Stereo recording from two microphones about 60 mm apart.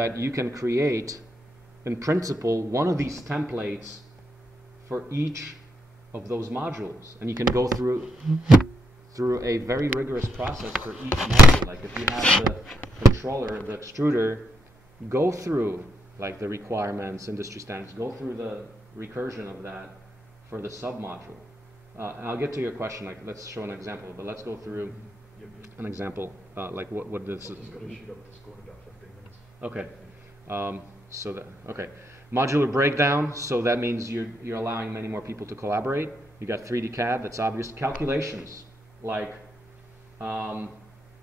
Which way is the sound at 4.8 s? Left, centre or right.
Right.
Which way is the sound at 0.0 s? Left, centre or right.
Right.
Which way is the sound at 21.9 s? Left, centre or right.
Right.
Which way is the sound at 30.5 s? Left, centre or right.
Right.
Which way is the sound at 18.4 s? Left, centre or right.
Right.